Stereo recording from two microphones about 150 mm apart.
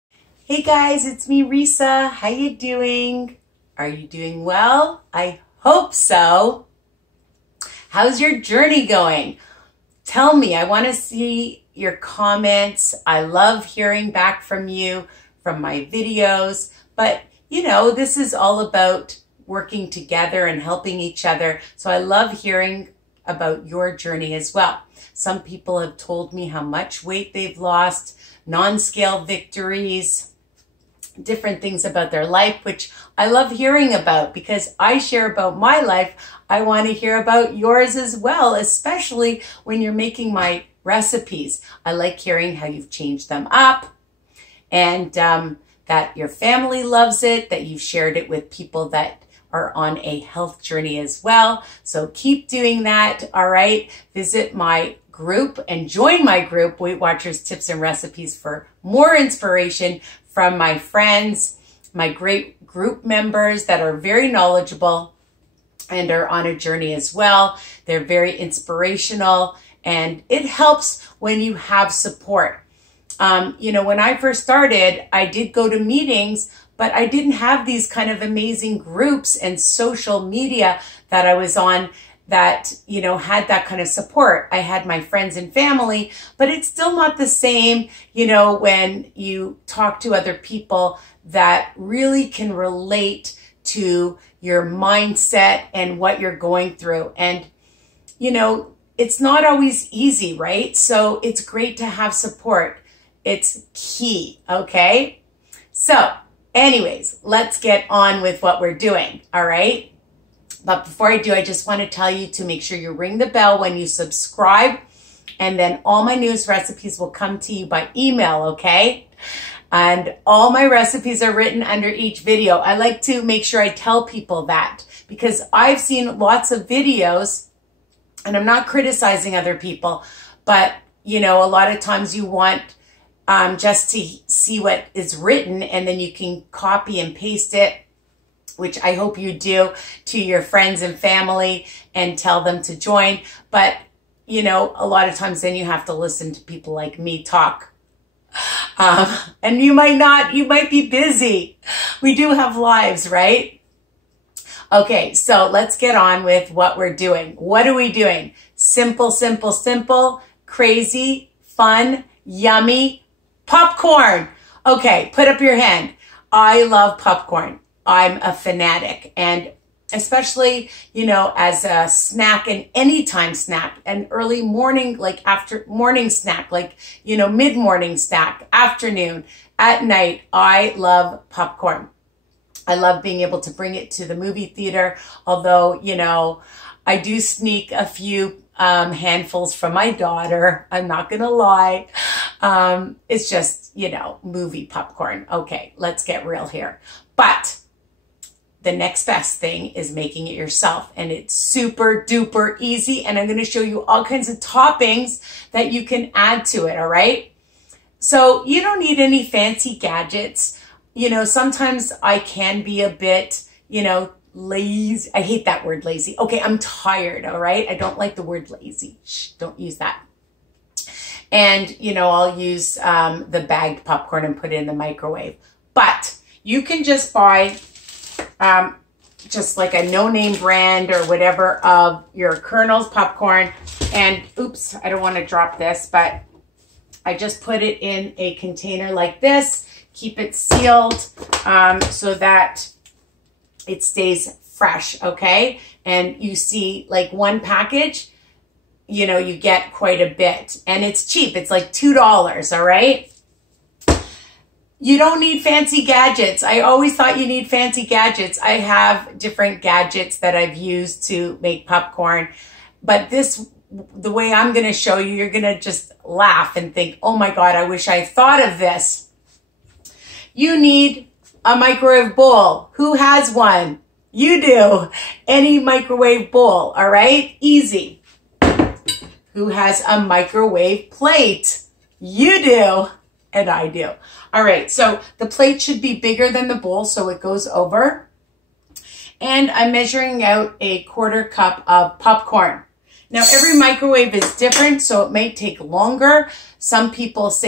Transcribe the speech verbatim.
Hey guys, it's me, Risa. How you doing? Are you doing well? I hope so. How's your journey going? Tell me, I want to see your comments. I love hearing back from you from my videos, but you know, this is all about working together and helping each other. So I love hearing about your journey as well. Some people have told me how much weight they've lost, non-scale victories, different things about their life, which I love hearing about because I share about my life. I want to hear about yours as well, especially when you're making my recipes. I like hearing how you've changed them up and um, that your family loves it, that you've shared it with people that are on a health journey as well. So keep doing that, all right? Visit my group and join my group, Weight Watchers Tips and Recipes, for more inspiration from my friends, my great group members that are very knowledgeable and are on a journey as well. They're very inspirational, and it helps when you have support. Um, you know, when I first started, I did go to meetings, but I didn't have these kind of amazing groups and social media that I was on that, you know, had that kind of support. I had my friends and family, but it's still not the same, you know, when you talk to other people that really can relate to your mindset and what you're going through. And, you know, it's not always easy, right? So it's great to have support. It's key, okay? So anyways, let's get on with what we're doing, all right? But before I do, I just want to tell you to make sure you ring the bell when you subscribe, and then all my newest recipes will come to you by email, okay? And all my recipes are written under each video. I like to make sure I tell people that because I've seen lots of videos, and I'm not criticizing other people, but you know, a lot of times you want um, just to see what is written, and then you can copy and paste it, which I hope you do, to your friends and family and tell them to join. But, you know, a lot of times then you have to listen to people like me talk. Um, and you might not, you might be busy. We do have lives, right? Okay, so let's get on with what we're doing. What are we doing? Simple, simple, simple, crazy, fun, yummy, popcorn. Okay, put up your hand. I love popcorn. I'm a fanatic, and especially, you know, as a snack, an anytime snack, an early morning, like after morning snack, like, you know, mid-morning snack, afternoon, at night, I love popcorn. I love being able to bring it to the movie theater, although, you know, I do sneak a few um, handfuls from my daughter. I'm not going to lie. Um, it's just, you know, movie popcorn. Okay, let's get real here. But the next best thing is making it yourself, and it's super duper easy, and I'm going to show you all kinds of toppings that you can add to it, all right? So you don't need any fancy gadgets. You know, sometimes I can be a bit, you know, lazy. I hate that word lazy. Okay, I'm tired, all right? I don't like the word lazy. Shh, don't use that. And, you know, I'll use um, the bagged popcorn and put it in the microwave. But you can just buy Um, just like a no-name brand or whatever of your Colonel's popcorn. And oops, I don't want to drop this, but I just put it in a container like this, keep it sealed um, so that it stays fresh, okay? And you see, like, one package, you know, you get quite a bit, and it's cheap. It's like two dollars, all right? You don't need fancy gadgets. I always thought you need fancy gadgets. I have different gadgets that I've used to make popcorn, but this, the way I'm going to show you, you're going to just laugh and think, oh my God, I wish I thought of this. You need a microwave bowl. Who has one? You do. Any microwave bowl, all right? Easy. Who has a microwave plate? You do. And I do. All right, so the plate should be bigger than the bowl so it goes over. And I'm measuring out a quarter cup of popcorn. Now, every microwave is different, so it may take longer. Some people say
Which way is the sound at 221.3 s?
20° left (ahead or behind).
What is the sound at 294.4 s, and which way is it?
Speech, 20° left (ahead or behind).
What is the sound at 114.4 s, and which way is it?
A woman's voice, 20° left (ahead or behind).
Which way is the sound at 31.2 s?
15° left (ahead or behind).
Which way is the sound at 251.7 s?
20° left (ahead or behind).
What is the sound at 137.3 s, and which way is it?
Speech, 20° left (ahead or behind).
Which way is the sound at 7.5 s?
20° left (ahead or behind).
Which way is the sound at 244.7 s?
20° left (ahead or behind).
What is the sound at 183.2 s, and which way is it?
Speech, 20° left (ahead or behind).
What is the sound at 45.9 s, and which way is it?
Speech, 20° left (ahead or behind).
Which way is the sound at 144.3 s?
20° left (ahead or behind).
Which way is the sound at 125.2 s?
20° left (ahead or behind).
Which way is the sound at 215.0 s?
20° left (ahead or behind).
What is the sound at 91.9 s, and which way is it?
A woman's voice, 15° left (ahead or behind).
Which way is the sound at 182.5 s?
20° left (ahead or behind).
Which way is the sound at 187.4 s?
15° left (ahead or behind).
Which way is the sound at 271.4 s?
20° left (ahead or behind).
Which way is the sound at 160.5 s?
20° left (ahead or behind).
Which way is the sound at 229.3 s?
20° left (ahead or behind).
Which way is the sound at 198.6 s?
20° left (ahead or behind).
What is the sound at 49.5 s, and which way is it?
Speech, 15° left (ahead or behind).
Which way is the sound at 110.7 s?
20° left (ahead or behind).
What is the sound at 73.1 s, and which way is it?
Speech, 20° left (ahead or behind).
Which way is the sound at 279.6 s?
25° left (ahead or behind).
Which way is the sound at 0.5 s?
20° left (ahead or behind).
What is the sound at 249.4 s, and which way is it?
A woman's voice, 25° left (ahead or behind).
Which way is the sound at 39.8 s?
20° left (ahead or behind).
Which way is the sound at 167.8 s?
20° left (ahead or behind).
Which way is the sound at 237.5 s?
25° left (ahead or behind).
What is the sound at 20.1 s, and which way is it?
A woman's voice, 20° left (ahead or behind).